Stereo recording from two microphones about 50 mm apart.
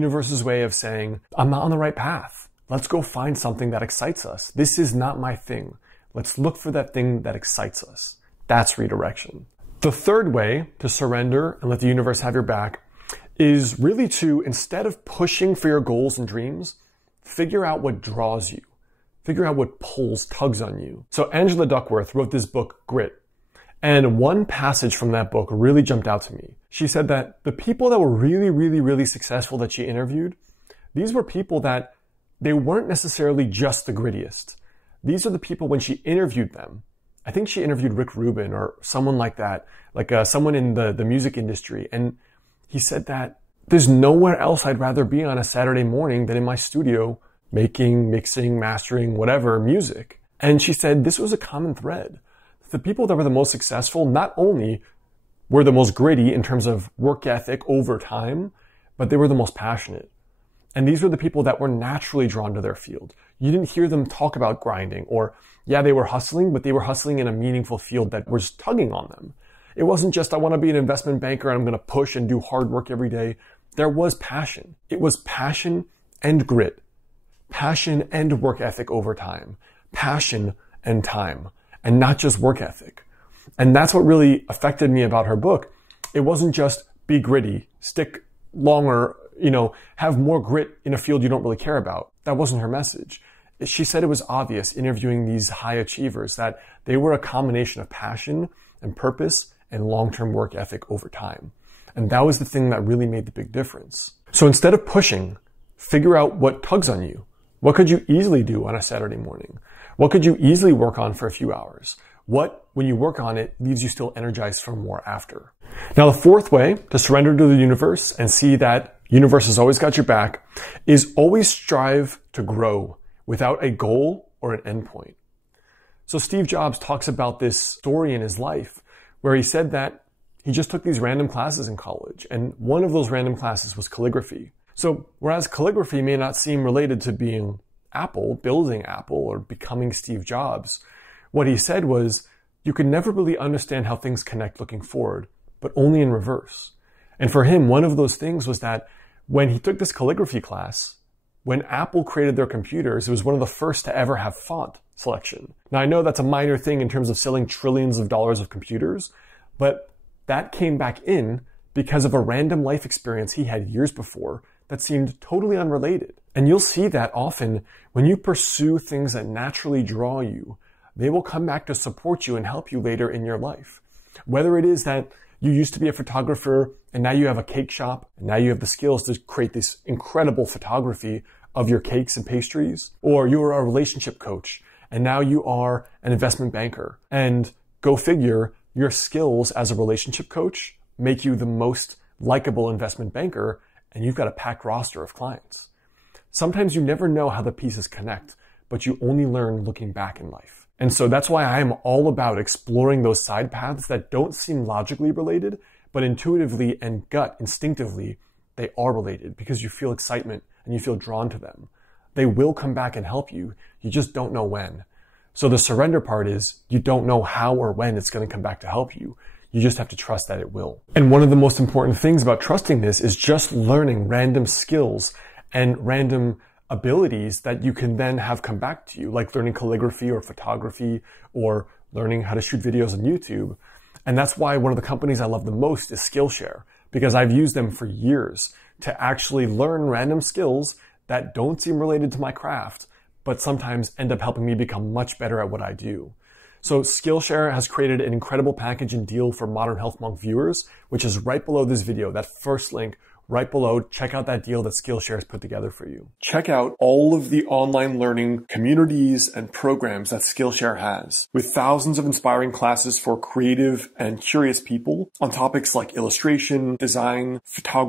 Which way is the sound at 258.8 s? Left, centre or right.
Right.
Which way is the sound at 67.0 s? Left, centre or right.
Right.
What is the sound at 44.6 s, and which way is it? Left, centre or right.
Speech, right.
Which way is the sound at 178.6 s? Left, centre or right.
Right.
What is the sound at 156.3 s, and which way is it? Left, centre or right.
Speech, right.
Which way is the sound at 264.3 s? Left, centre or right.
Right.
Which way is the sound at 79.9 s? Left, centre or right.
Right.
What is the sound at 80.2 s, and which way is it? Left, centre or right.
Speech, right.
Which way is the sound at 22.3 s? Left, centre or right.
Right.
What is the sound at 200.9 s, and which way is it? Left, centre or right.
Speech, right.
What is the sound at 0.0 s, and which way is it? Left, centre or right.
Speech, right.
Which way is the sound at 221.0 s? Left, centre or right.
Right.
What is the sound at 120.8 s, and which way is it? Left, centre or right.
Speech, right.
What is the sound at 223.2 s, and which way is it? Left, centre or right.
Speech, right.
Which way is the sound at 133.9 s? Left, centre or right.
Right.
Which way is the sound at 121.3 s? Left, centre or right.
Right.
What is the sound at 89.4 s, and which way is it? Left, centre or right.
Speech, right.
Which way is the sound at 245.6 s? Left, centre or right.
Right.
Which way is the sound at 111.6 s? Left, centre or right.
Right.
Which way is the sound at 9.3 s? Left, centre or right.
Right.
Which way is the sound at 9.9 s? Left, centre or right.
Right.